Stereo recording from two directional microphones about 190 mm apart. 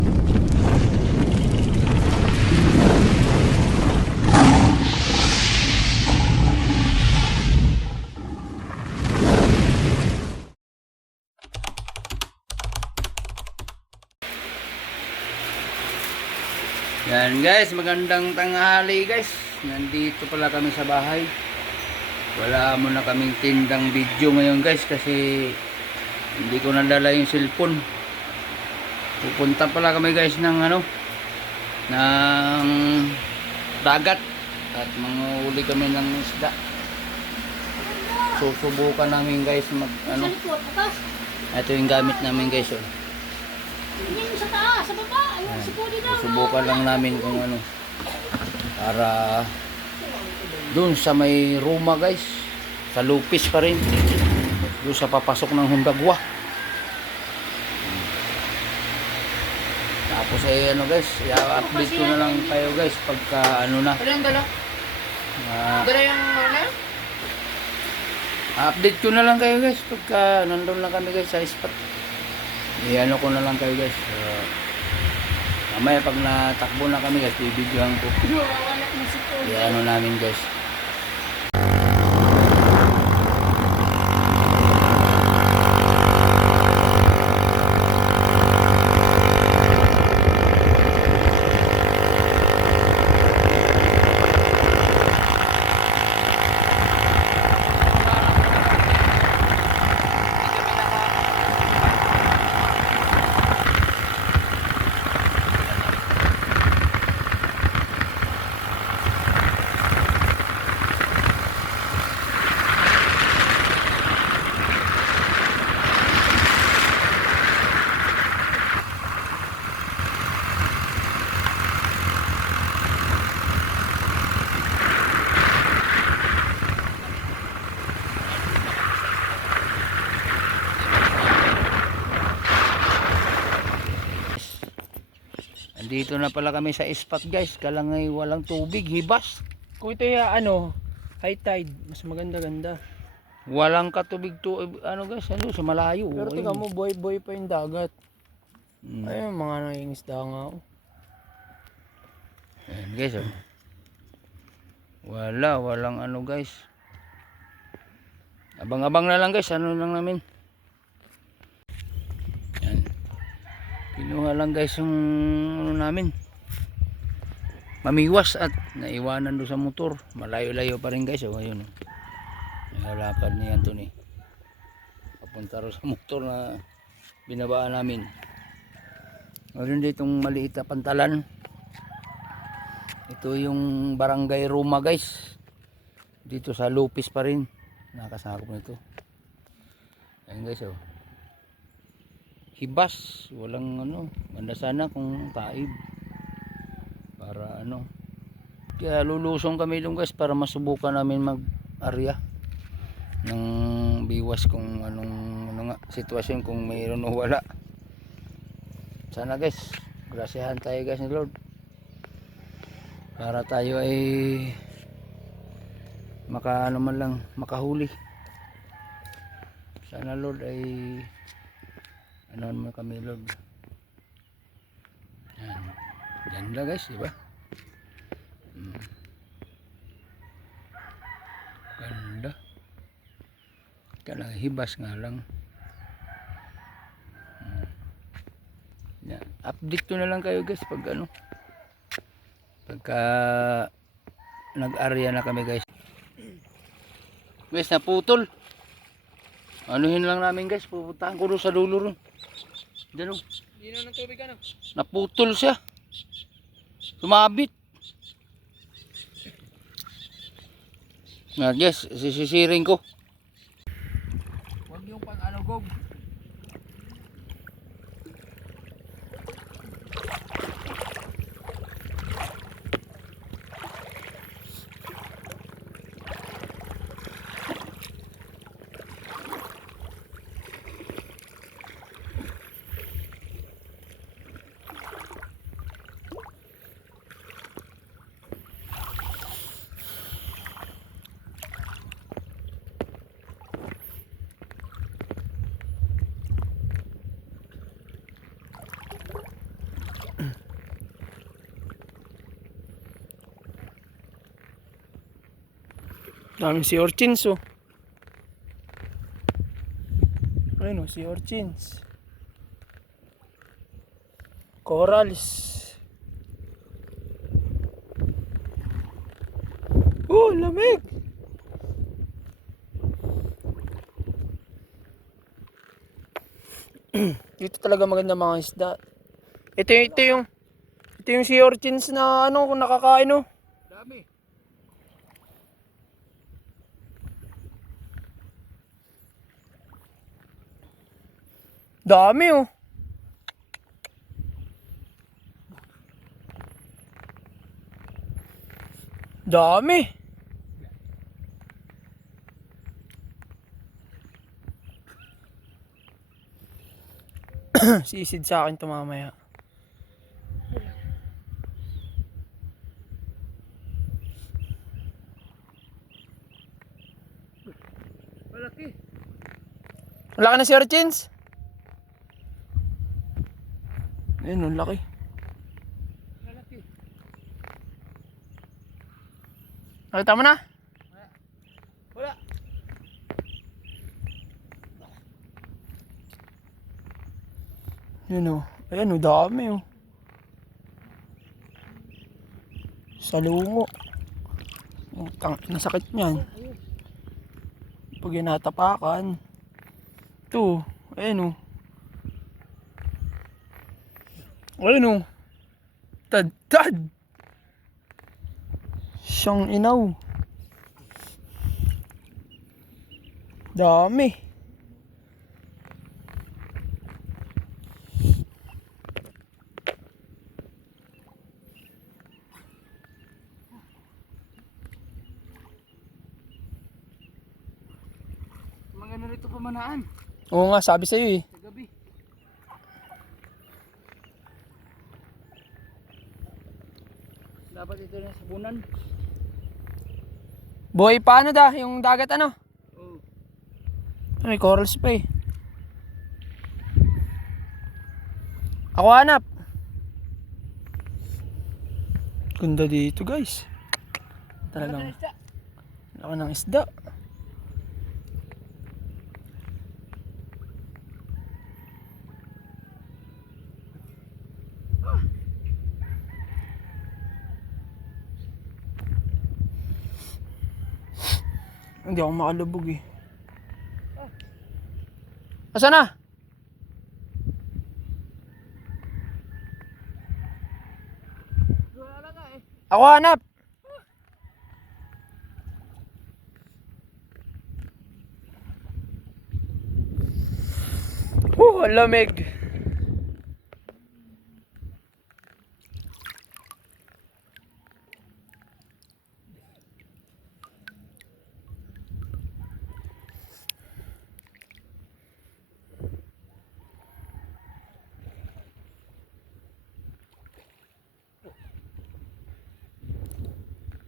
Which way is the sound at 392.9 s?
50° left (ahead or behind).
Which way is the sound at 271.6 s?
20° left (ahead or behind).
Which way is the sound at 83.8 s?
20° right (ahead or behind).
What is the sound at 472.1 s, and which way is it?
Speech, 30° left (ahead or behind).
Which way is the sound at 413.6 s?
45° left (ahead or behind).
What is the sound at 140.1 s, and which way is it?
Speech, 25° right (ahead or behind).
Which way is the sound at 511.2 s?
55° left (ahead or behind).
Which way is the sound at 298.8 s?
15° right (ahead or behind).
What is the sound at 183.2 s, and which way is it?
Speech, 10° right (ahead or behind).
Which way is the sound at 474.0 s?
40° right (ahead or behind).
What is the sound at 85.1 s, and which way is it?
Vehicle, 5° right (ahead or behind).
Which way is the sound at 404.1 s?
40° left (ahead or behind).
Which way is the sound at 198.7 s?
15° right (ahead or behind).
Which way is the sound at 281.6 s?
5° right (ahead or behind).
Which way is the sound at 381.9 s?
65° left (ahead or behind).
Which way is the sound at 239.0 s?
5° right (ahead or behind).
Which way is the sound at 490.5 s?
10° left (ahead or behind).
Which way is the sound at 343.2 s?
30° left (ahead or behind).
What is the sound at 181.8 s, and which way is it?
Chicken, 30° right (ahead or behind).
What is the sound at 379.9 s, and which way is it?
Speech, 25° left (ahead or behind).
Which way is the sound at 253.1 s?
30° left (ahead or behind).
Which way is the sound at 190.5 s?
35° right (ahead or behind).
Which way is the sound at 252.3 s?
25° left (ahead or behind).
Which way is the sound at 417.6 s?
30° left (ahead or behind).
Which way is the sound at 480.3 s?
40° left (ahead or behind).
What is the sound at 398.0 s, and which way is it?
Speech, 25° left (ahead or behind).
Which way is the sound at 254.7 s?
5° right (ahead or behind).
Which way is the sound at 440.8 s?
30° left (ahead or behind).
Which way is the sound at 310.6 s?
5° left (ahead or behind).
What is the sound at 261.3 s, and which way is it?
Speech, centre (ahead or behind).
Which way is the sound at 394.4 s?
40° left (ahead or behind).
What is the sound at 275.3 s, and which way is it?
Boat, 20° left (ahead or behind).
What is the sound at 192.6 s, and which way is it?
Speech, 30° right (ahead or behind).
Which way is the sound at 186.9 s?
10° right (ahead or behind).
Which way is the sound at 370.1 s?
15° left (ahead or behind).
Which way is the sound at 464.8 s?
5° left (ahead or behind).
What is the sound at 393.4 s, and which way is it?
Speech, 25° left (ahead or behind).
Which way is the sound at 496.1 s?
10° left (ahead or behind).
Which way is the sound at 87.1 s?
20° right (ahead or behind).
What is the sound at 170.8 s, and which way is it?
Speech, 30° right (ahead or behind).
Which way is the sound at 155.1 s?
Centre (ahead or behind).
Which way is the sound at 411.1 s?
40° left (ahead or behind).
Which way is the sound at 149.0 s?
5° left (ahead or behind).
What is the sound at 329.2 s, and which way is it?
Speech, 10° left (ahead or behind).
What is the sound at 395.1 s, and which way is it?
Speech, 30° left (ahead or behind).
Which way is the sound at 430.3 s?
25° left (ahead or behind).